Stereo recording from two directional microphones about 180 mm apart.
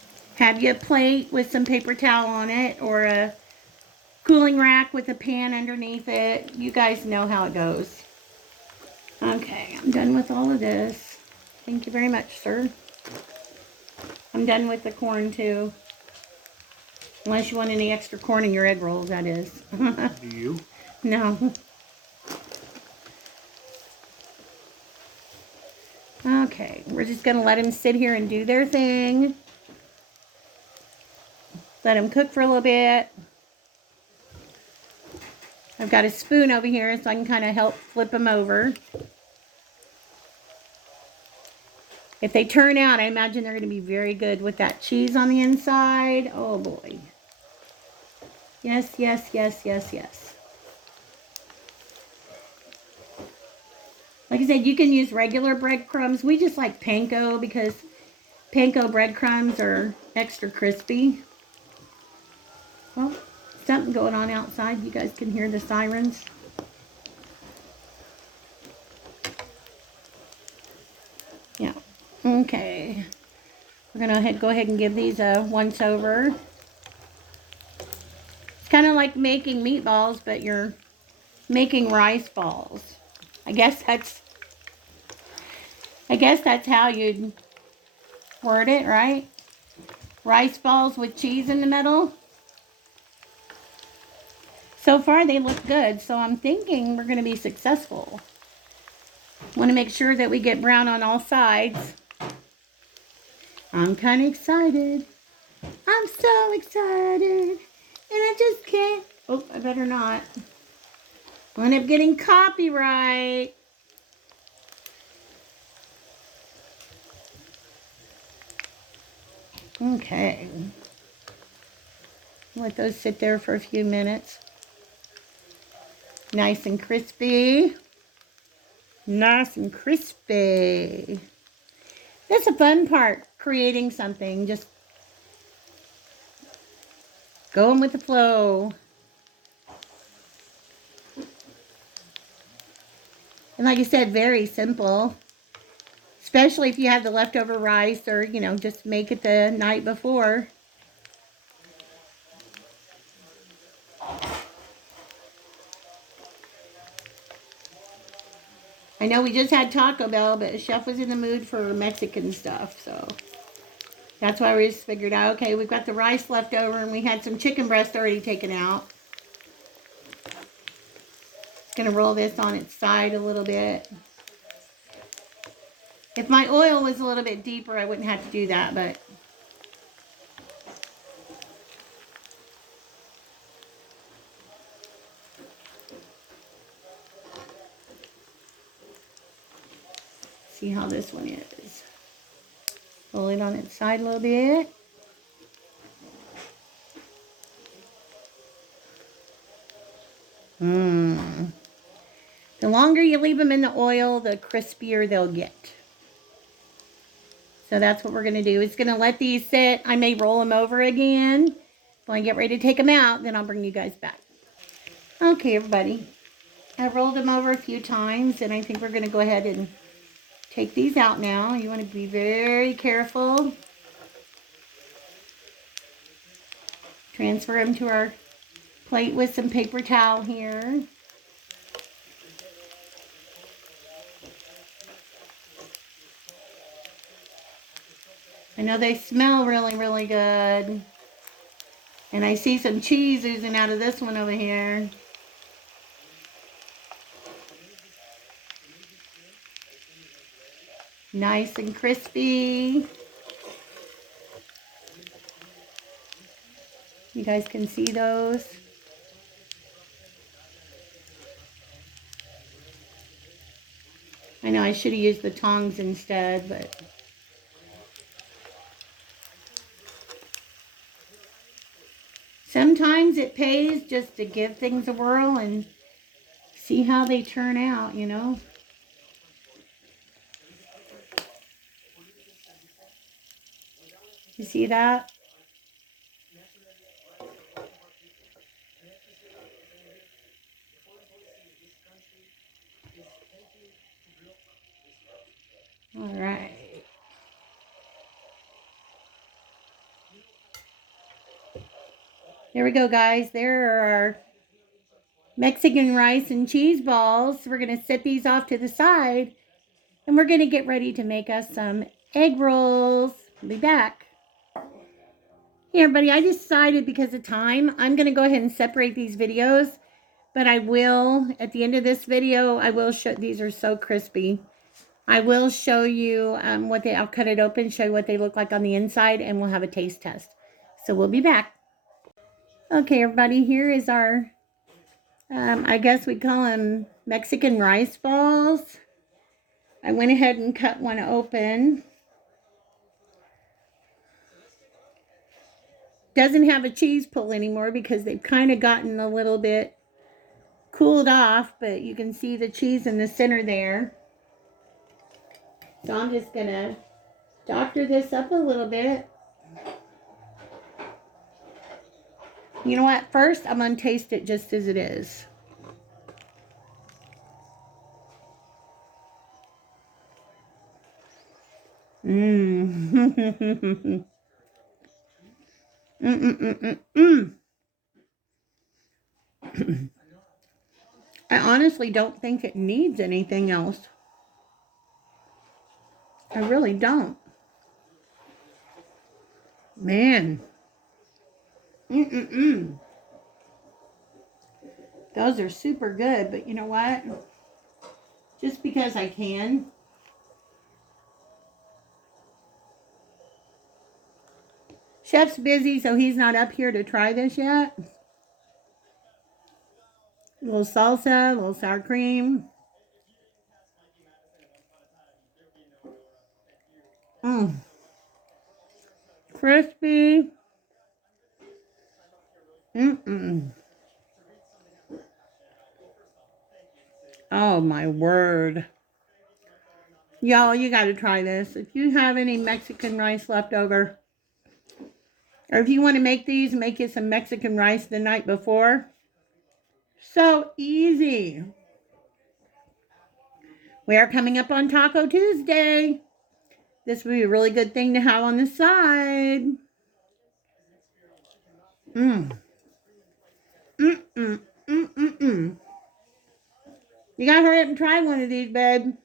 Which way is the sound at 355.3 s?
25° right (ahead or behind).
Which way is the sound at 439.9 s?
50° right (ahead or behind).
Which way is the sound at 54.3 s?
50° right (ahead or behind).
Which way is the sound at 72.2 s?
50° right (ahead or behind).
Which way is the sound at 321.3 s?
55° right (ahead or behind).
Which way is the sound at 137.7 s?
50° right (ahead or behind).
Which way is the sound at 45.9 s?
50° right (ahead or behind).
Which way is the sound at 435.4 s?
50° right (ahead or behind).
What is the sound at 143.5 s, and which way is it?
Speech, 55° right (ahead or behind).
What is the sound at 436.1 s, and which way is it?
Speech, 50° right (ahead or behind).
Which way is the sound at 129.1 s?
50° right (ahead or behind).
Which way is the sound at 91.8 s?
50° right (ahead or behind).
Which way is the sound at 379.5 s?
45° right (ahead or behind).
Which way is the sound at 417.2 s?
45° right (ahead or behind).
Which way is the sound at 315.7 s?
50° right (ahead or behind).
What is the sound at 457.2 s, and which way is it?
Speech, 50° right (ahead or behind).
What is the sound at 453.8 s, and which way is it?
Speech, 50° right (ahead or behind).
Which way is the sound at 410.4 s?
45° right (ahead or behind).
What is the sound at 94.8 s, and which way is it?
Speech, 50° right (ahead or behind).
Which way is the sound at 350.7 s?
50° right (ahead or behind).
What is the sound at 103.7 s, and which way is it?
Speech, 50° right (ahead or behind).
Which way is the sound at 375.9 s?
50° right (ahead or behind).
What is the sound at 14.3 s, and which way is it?
Speech, 45° right (ahead or behind).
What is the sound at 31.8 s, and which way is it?
Speech, 50° right (ahead or behind).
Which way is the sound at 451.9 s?
45° right (ahead or behind).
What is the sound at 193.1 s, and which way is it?
Speech, 50° right (ahead or behind).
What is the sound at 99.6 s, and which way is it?
Speech, 50° right (ahead or behind).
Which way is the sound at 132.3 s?
50° right (ahead or behind).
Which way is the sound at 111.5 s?
50° right (ahead or behind).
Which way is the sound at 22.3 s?
15° right (ahead or behind).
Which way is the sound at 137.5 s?
55° right (ahead or behind).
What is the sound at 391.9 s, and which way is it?
A woman's voice, 45° right (ahead or behind).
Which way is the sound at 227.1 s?
50° right (ahead or behind).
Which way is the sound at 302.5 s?
50° right (ahead or behind).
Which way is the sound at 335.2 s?
50° right (ahead or behind).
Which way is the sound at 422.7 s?
50° right (ahead or behind).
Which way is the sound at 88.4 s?
50° right (ahead or behind).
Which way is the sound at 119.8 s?
45° right (ahead or behind).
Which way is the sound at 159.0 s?
50° right (ahead or behind).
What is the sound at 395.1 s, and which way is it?
A woman's voice, 50° right (ahead or behind).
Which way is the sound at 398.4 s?
40° right (ahead or behind).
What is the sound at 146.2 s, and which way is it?
Speech, 55° right (ahead or behind).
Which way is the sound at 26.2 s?
50° right (ahead or behind).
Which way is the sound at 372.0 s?
50° right (ahead or behind).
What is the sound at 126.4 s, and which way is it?
A woman's voice, 50° right (ahead or behind).